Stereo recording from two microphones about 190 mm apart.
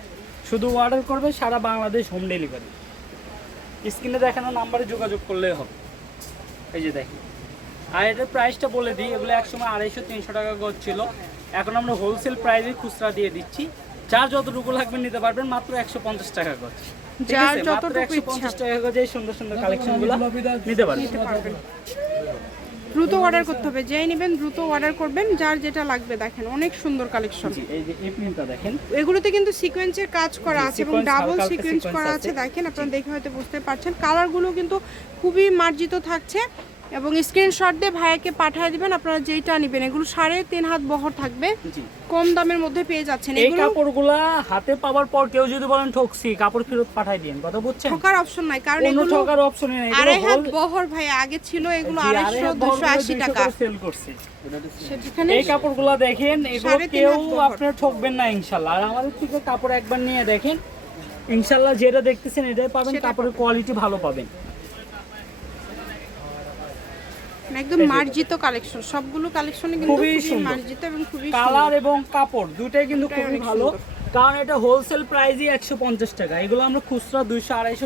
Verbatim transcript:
শুধু অর্ডার করবে, সারা Bangladesh home delivery. স্ক্রিনে দেখানো নাম্বারে যোগাযোগ করলেই হবে। এই যে দেখি, আর এটার প্রাইসটা বলে দিই, এগুলো একসময় আড়াইশো তিনশো টাকা গজ ছিল, এখন আমরা হোলসেল প্রাইসে খুচরা দিয়ে দিচ্ছি। যার যতটুকু লাগবে নিতে পারবেন, মাত্র একশো পঞ্চাশ টাকা গজ। যার যতটুকু একশো পঞ্চাশ টাকা গজ এই সুন্দর সুন্দর কালেকশনগুলো নিতে পারবেন। দ্রুত অর্ডার করতে হবে, যেই নেবেন দ্রুত অর্ডার করবেন, যার যেটা লাগবে। দেখেন অনেক সুন্দর কালেকশন। এই যে এই প্রিন্টটা দেখেন, এগুলোতে কিন্তু সিকোয়েন্সের কাজ করা আছে এবং ডাবল সিকোয়েন্স করা আছে। দেখেন আপনারা দেখে হয়তো বুঝতে পারছেন, কালারগুলো কিন্তু খুবই মার্জিত থাকছে এবং স্ক্রিনশট দিয়ে ভাইয়াকে পাঠিয়ে দিবেন আপনারা যেইটা নেবেন। এগুলো সাড়ে তিন হাত বহর থাকবে, কম দামের মধ্যে পেয়ে যাচ্ছেন। এই কাপড়গুলো হাতে পাওয়ার পর কেউ যদি বলেন ঠকছি, কাপড় ফেরত পাঠিয়ে দিন, কথা বুঝছেন? ঠকার অপশন নাই, কারণ এগুলো ঠকার অপশনই নাই। আড়াই হাত বহর ভাই আগে ছিল, এগুলো আড়াইশো দুশো আশি টাকা সেল করছে। এই কাপড়গুলো দেখেন, এগুলো কেউ আপনারা ঠকবেন না ইনশাআল্লাহ। আর আমাদের থেকে কাপড় একবার নিয়ে দেখেন, ইনশাআল্লাহ যেটা দেখতেছেন এটাই পাবেন, কাপড়ের কোয়ালিটি ভালো পাবেন। একদম মার্জিত কালেকশন, সবগুলো কালেকশনে কিন্তু খুবই মার্জিত এবং খুবই কালার এবং কাপড় দুটোই কিন্তু খুবই ভালো, কারণ এটা হোলসেল প্রাইসই একশো পঞ্চাশ টাকা। এগুলো আমরা খুচরা দুইশো আড়াইশো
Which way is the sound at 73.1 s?
5° right (ahead or behind).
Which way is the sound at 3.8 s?
Centre (ahead or behind).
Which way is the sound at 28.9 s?
Centre (ahead or behind).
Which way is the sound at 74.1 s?
20° left (ahead or behind).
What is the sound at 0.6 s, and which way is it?
Speech, 10° left (ahead or behind).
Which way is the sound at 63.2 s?
15° left (ahead or behind).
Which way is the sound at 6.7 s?
5° right (ahead or behind).